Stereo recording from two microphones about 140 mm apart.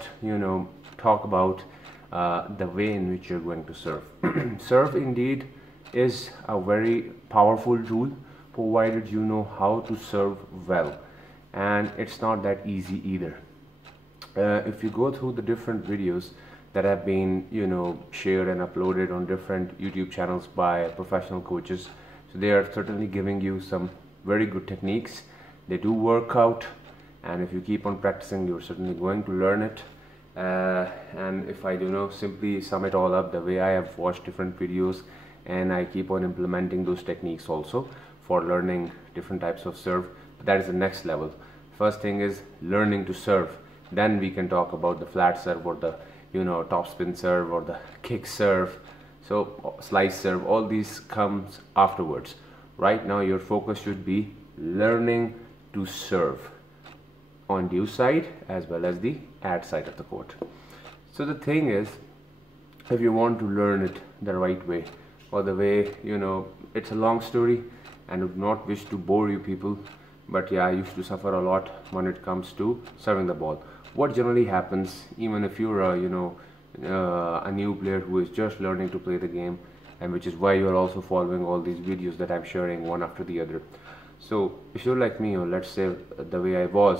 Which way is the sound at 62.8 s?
5° right (ahead or behind).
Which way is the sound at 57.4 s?
5° left (ahead or behind).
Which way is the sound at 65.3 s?
5° right (ahead or behind).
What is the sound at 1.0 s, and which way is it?
Speech, centre (ahead or behind).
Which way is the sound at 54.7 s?
20° right (ahead or behind).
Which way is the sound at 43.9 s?
5° right (ahead or behind).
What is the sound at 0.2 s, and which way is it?
Speech, 15° right (ahead or behind).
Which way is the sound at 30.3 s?
Centre (ahead or behind).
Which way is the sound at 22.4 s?
5° right (ahead or behind).